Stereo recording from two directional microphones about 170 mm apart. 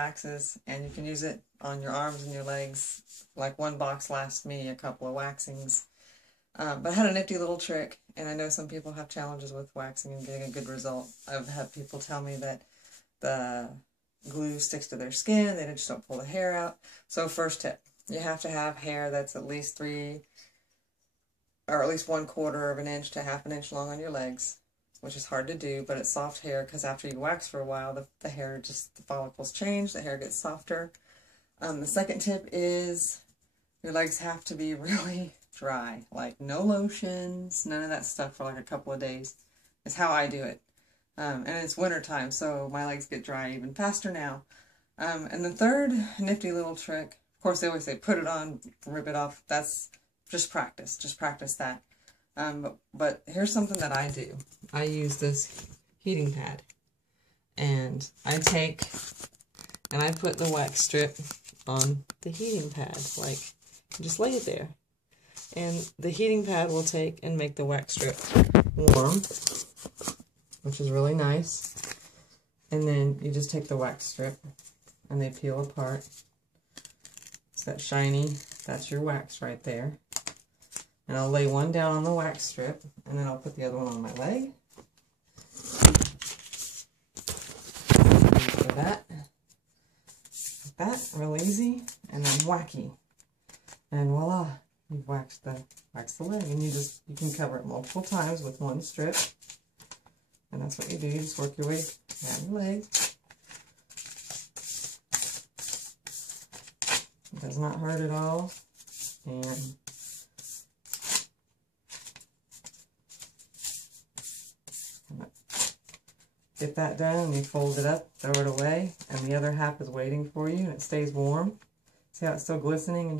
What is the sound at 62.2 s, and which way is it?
Speech, 45° left (ahead or behind).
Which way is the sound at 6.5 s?
10° left (ahead or behind).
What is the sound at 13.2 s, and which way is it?
Speech, 15° left (ahead or behind).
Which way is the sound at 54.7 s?
5° left (ahead or behind).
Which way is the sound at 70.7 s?
10° left (ahead or behind).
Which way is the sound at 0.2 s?
10° left (ahead or behind).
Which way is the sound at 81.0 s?
5° left (ahead or behind).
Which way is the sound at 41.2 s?
10° left (ahead or behind).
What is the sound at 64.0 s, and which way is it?
Speech, 45° left (ahead or behind).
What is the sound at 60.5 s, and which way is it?
Speech, 35° left (ahead or behind).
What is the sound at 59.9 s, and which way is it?
Speech, 20° left (ahead or behind).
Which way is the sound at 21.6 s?
15° left (ahead or behind).